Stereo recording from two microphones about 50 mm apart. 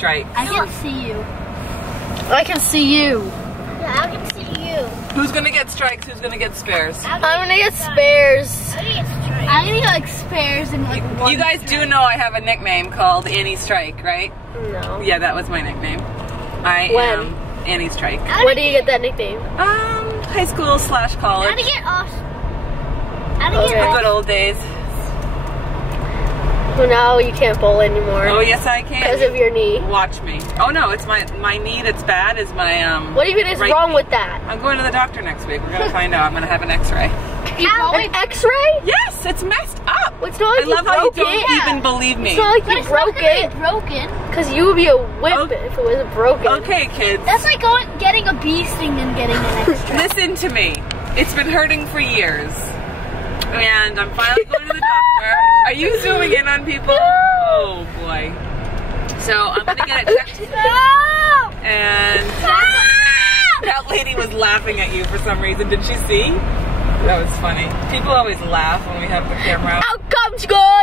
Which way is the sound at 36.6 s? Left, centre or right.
Right.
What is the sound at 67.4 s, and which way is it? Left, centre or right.
Speech, right.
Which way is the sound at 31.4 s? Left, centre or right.
Right.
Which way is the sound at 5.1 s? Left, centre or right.
Left.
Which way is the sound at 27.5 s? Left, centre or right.
Left.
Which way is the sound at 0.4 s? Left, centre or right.
Left.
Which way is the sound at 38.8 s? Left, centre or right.
Right.